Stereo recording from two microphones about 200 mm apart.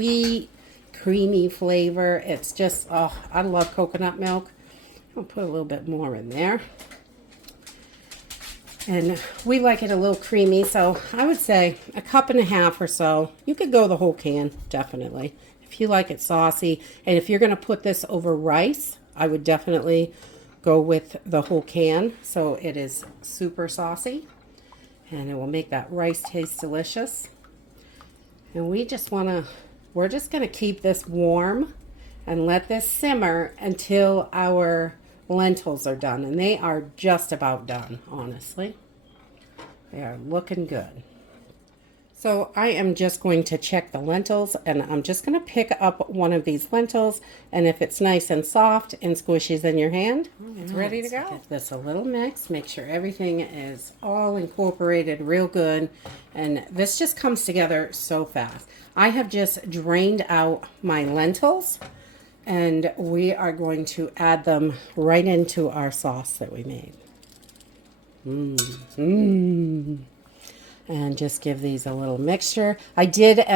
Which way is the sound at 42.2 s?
45° right (ahead or behind).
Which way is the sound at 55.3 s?
50° right (ahead or behind).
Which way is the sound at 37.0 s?
40° right (ahead or behind).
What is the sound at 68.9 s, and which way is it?
Speech, 45° right (ahead or behind).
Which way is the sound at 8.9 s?
40° right (ahead or behind).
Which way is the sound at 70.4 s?
35° right (ahead or behind).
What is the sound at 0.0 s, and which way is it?
A woman's voice, 45° right (ahead or behind).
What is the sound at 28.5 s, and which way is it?
A woman's voice, 35° right (ahead or behind).